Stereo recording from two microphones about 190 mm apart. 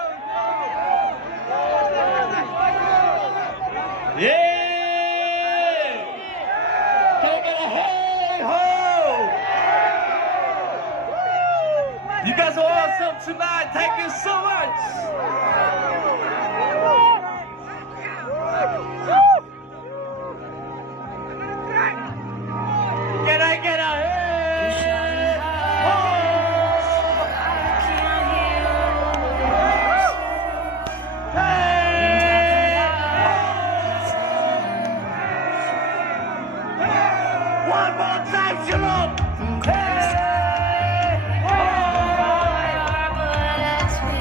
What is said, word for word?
Yeah! Can I get a hey ho? You guys are awesome tonight. Thank you so much. Can I get a hey? One more time, Shalom! Hey!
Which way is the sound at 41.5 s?
5° left (ahead or behind).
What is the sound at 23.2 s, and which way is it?
Music, 15° right (ahead or behind).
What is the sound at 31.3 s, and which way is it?
Music, centre (ahead or behind).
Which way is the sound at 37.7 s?
15° right (ahead or behind).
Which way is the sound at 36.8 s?
65° right (ahead or behind).